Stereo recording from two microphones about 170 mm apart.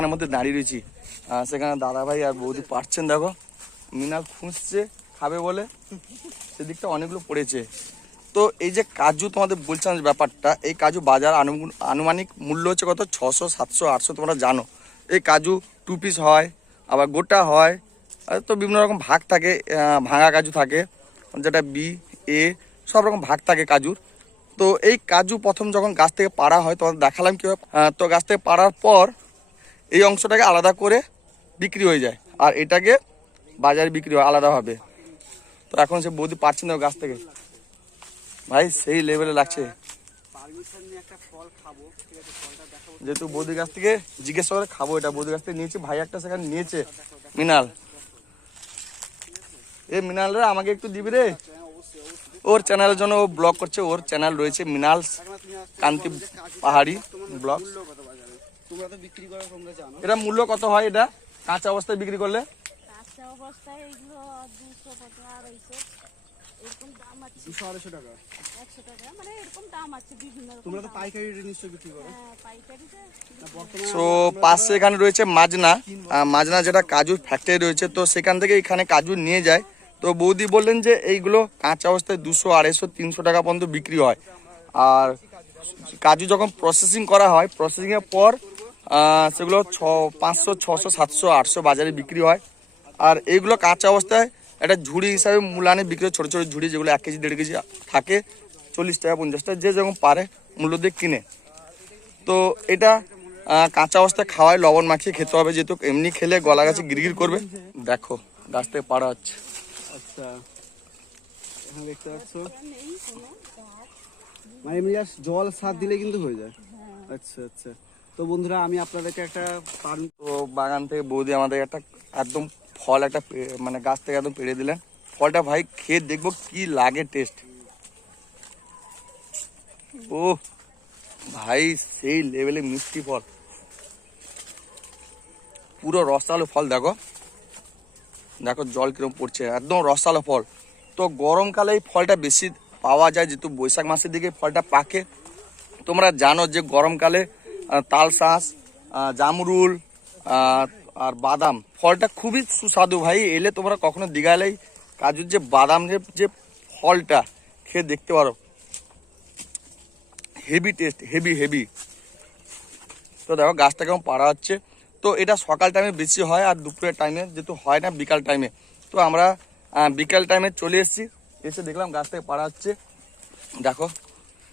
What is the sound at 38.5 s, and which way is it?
Speech, 10° left (ahead or behind).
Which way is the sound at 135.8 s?
5° right (ahead or behind).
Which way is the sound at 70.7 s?
35° right (ahead or behind).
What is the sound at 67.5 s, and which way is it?
Speech, 15° right (ahead or behind).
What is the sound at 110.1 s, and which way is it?
Speech, 40° left (ahead or behind).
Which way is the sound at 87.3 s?
5° right (ahead or behind).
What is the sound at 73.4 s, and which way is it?
Speech, 20° right (ahead or behind).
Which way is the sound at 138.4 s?
5° left (ahead or behind).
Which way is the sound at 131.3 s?
5° right (ahead or behind).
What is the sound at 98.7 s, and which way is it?
Speech, 15° right (ahead or behind).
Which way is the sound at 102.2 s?
10° right (ahead or behind).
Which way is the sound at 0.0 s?
10° right (ahead or behind).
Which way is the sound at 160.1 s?
5° right (ahead or behind).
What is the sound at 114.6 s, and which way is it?
Speech, 50° left (ahead or behind).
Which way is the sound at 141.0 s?
10° right (ahead or behind).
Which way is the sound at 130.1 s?
10° right (ahead or behind).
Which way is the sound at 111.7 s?
50° left (ahead or behind).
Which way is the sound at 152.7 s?
5° right (ahead or behind).